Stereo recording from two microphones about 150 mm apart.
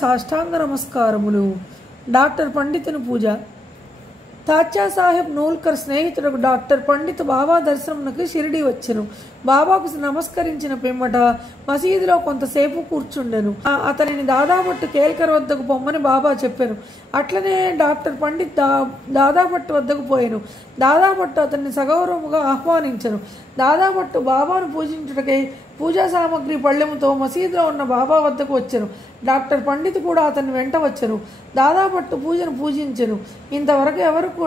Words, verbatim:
సాష్టాంగ నమస్కారములు. డాక్టర్ పండితుని పూజ. తాత్యా సాహెబ్ నోల్కర్ స్నేహితుడు డాక్టర్ పండిత్ బాబా దర్శనమునకు షిరిడి వచ్చెను. బాబాకు నమస్కరించిన పిమ్మట మసీదులో కొంతసేపు కూర్చుండెను. అతనిని దాదాపట్టు కేల్కర్ వద్దకు పొమ్మని బాబా చెప్పాను. అట్లనే డాక్టర్ పండిత్ దా దాదాపట్టు వద్దకు పోయాను. దాదాపట్టు అతన్ని సగౌరవముగా ఆహ్వానించను. దాదాపట్టు బాబాను పూజించుటకై పూజా సామగ్రి పళ్ళెముతో మసీదులో ఉన్న బాబా వద్దకు వచ్చెను. డాక్టర్ పండిత్ కూడా అతన్ని వెంట వచ్చెను. దాదాపట్టు పూజను పూజించెను. ఇంతవరకు ఎవరు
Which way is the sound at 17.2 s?
30° right (ahead or behind).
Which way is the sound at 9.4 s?
25° right (ahead or behind).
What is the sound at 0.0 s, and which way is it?
A woman's voice, 30° right (ahead or behind).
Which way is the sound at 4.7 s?
25° right (ahead or behind).